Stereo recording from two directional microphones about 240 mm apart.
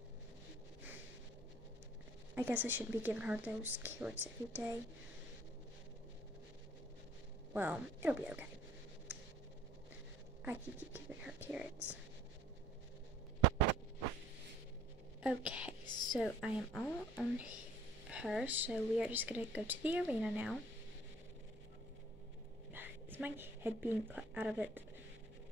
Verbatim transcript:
I guess I shouldn't be giving her those carrots every day. Well, it'll be okay. I can keep giving her carrots. Okay, so I am all on her, so we are just gonna go to the arena now. Is my head being cut out of it?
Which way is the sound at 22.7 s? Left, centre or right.
Centre.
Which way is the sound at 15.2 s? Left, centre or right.
Centre.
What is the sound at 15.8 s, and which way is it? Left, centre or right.
Speech, centre.